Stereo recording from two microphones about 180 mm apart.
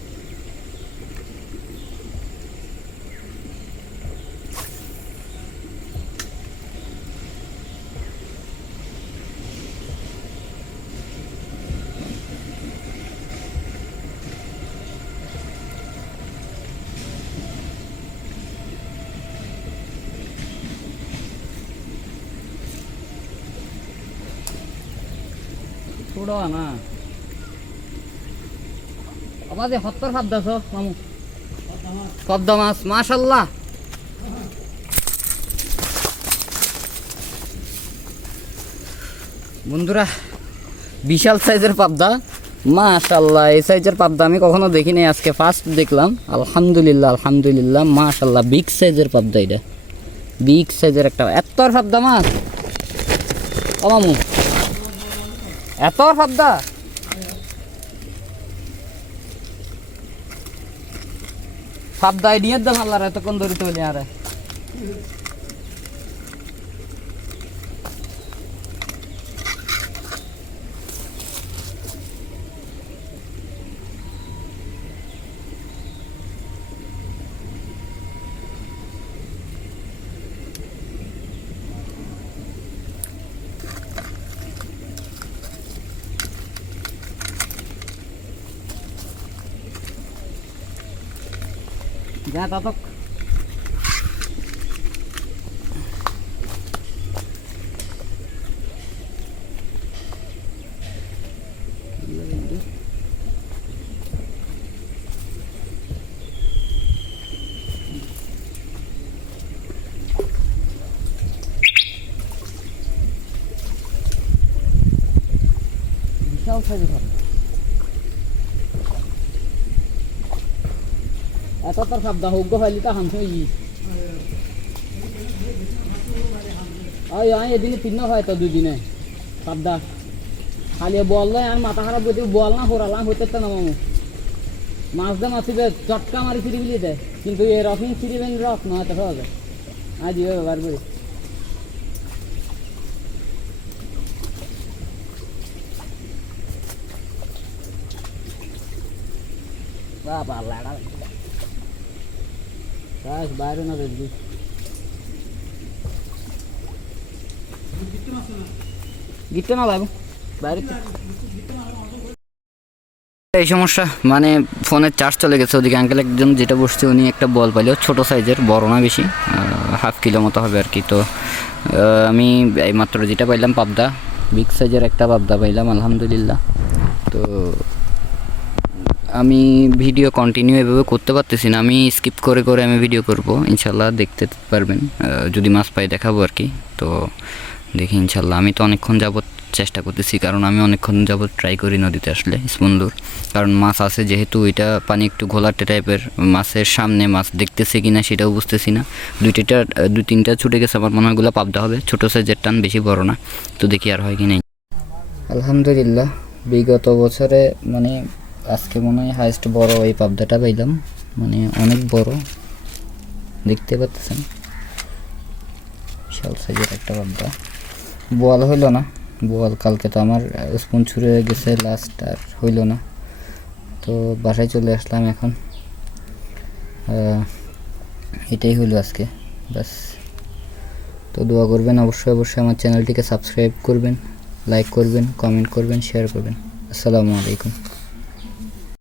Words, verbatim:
చూడవా నా আবাদে সত্তর ভাব দাস মামু পদ্মা মাছ মাশাআল্লাহ বন্ধুরা বিশাল সাইজের পাবদা মাশাআল্লাহ এই সাইজের পাবদা আমি কখনো দেখি নাই আজকে ফার্স্ট দেখলাম আলহামদুলিল্লাহ আলহামদুলিল্লাহ মাশাআল্লাহ বিগ সাইজের পাবদা এটা বিগ সাইজের একটা এত পাবদা মাছ ও মামু এত পাবদা পাবদা নিয়ে দাম আল্লাহর এতক্ষণ ধরিতে হইলে আরে যা তাতক বিশাল সাইজের এত তোর পাবদা হোক হইলি তা হামছে ই আই আই এদিনে তিন হয় তো দুই দিনে পাবদা খালি বললে আর মাথা খারাপ করে বল না হোরালা হইতে না মামু মাছ দে মাছিবে চটকা মারি ফিরি বিলি দে কিন্তু এই রকম ফিরিবেন রক না তো হবে আজ ইয়ে ব্যবহার করি বাবা লাড়া Guys, বাইরে না দেখবি গিট্টে না লাগবে বাইরে এই সমস্যা মানে ফোনের চার্জ চলে গেছে ওদিকে আঙ্কেল একজন যেটা বসছে উনি একটা বল পাইলো ছোট সাইজের বড় না বেশি হাফ কিলো মতো হবে আর কি তো আমি এইমাত্র যেটা পাইলাম পাবদা বিগ সাইজের একটা পাবদা পাইলাম আলহামদুলিল্লাহ তো আমি ভিডিও কন্টিনিউ এভাবে করতে পারতেছি না আমি স্কিপ করে করে আমি ভিডিও করব ইনশাল্লাহ দেখতে পারবেন যদি মাছ পাই দেখাবো আর কি তো দেখি ইনশাল্লাহ আমি তো অনেকক্ষণ যাবত চেষ্টা করতেছি কারণ আমি অনেকক্ষণ যাবত ট্রাই করি নদীতে আসলে স্পন্দুর কারণ মাছ আছে যেহেতু ওইটা পানি একটু ঘোলাটে টাইপের মাছের সামনে মাছ দেখতেছে কিনা সেটাও বুঝতেছি না দুইটা দুই তিনটা ছুটে গেছে আমার মনে হয় ওগুলো পাবদা হবে ছোটো সাইজের টান বেশি বড় না তো দেখি আর হয় কি নেই আলহামদুলিল্লাহ বিগত বছরে মানে আজকে মনে হয় হাইস্ট বড় এই পাবদাটা পাইলাম মানে অনেক বড় দেখতে পাচ্ছেন বিশাল সাইজের একটা পাবদা বোয়াল হইল না বোয়াল কালকে তো আমার স্পুন ছুঁড়ে গেছে লাস্ট আর হইল না তো বাসায় চলে আসলাম এখন এটাই হলো আজকে ব্যাস তো দোয়া করবেন অবশ্যই অবশ্যই আমার চ্যানেলটিকে সাবস্ক্রাইব করবেন লাইক করবেন কমেন্ট করবেন শেয়ার করবেন আসসালামু আলাইকুম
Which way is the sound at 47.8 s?
20° right (ahead or behind).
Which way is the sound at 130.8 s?
20° left (ahead or behind).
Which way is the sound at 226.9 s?
20° left (ahead or behind).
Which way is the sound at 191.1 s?
10° left (ahead or behind).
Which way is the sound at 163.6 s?
10° left (ahead or behind).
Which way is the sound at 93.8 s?
5° right (ahead or behind).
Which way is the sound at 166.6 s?
20° left (ahead or behind).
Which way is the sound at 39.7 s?
5° right (ahead or behind).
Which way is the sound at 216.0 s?
10° left (ahead or behind).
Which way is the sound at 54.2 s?
45° right (ahead or behind).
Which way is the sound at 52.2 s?
50° right (ahead or behind).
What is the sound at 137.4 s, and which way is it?
Speech, 25° left (ahead or behind).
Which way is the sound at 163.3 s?
10° right (ahead or behind).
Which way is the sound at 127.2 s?
25° left (ahead or behind).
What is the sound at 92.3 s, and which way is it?
Speech, 10° right (ahead or behind).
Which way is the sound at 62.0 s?
15° right (ahead or behind).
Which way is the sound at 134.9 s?
25° left (ahead or behind).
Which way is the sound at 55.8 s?
10° right (ahead or behind).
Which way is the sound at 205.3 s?
20° left (ahead or behind).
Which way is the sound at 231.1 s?
20° left (ahead or behind).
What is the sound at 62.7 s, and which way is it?
Speech, 5° right (ahead or behind).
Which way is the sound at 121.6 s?
25° left (ahead or behind).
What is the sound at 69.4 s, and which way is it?
Stir, 20° right (ahead or behind).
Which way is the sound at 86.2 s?
20° right (ahead or behind).